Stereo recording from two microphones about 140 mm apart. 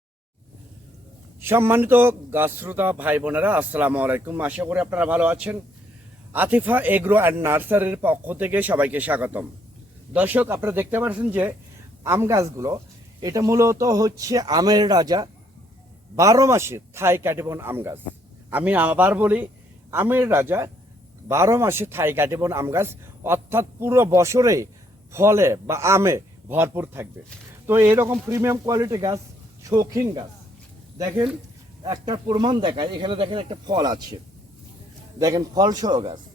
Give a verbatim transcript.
সম্মানিত গাছ শ্রোতা ভাই বোনেরা, আসসালামু আলাইকুম। আশা করি আপনারা ভালো আছেন। আতিফা এগ্রো অ্যান্ড নার্সারির পক্ষ থেকে সবাইকে স্বাগতম। দর্শক, আপনারা দেখতে পাচ্ছেন যে আম গাছগুলো, এটা মূলত হচ্ছে আমের রাজা বারো মাসের থাই কাটিবন আম গাছ। আমি আবার বলি, আমের রাজা বারো মাসে থাই কাটিবন আম গাছ, অর্থাৎ পুরো বছরে ফলে বা আমে ভরপুর থাকবে। তো এরকম প্রিমিয়াম কোয়ালিটি গাছ, শৌখিন গাছ, দেখেন একটা প্রমাণ দেখায়। এখানে দেখেন একটা ফল আছে, দেখেন ফল সহ গাছ।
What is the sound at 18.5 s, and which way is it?
Speech, 10° right (ahead or behind).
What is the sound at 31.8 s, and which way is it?
Speech, 30° right (ahead or behind).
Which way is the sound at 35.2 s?
25° right (ahead or behind).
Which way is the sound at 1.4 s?
15° right (ahead or behind).